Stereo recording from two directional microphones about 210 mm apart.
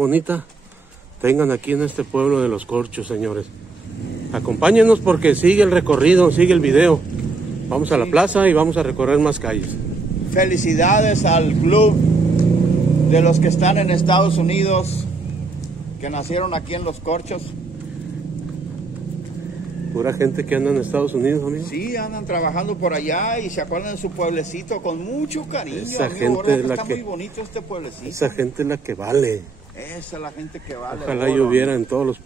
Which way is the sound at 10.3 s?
40° left (ahead or behind).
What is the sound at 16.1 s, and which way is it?
Speech, 25° left (ahead or behind).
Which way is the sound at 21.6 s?
45° left (ahead or behind).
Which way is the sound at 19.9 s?
15° right (ahead or behind).